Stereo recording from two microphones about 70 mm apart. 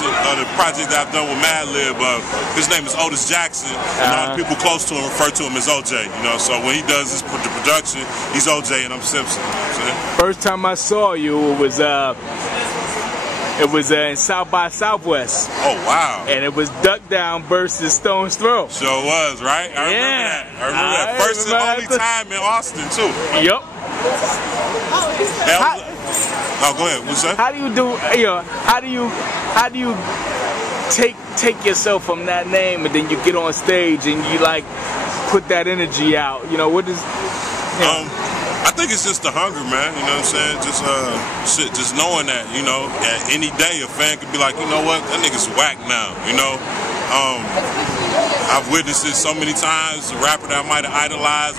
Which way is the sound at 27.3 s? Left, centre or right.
Left.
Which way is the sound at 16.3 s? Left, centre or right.
Left.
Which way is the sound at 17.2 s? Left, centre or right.
Left.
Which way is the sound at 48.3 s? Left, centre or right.
Centre.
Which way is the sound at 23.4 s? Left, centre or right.
Left.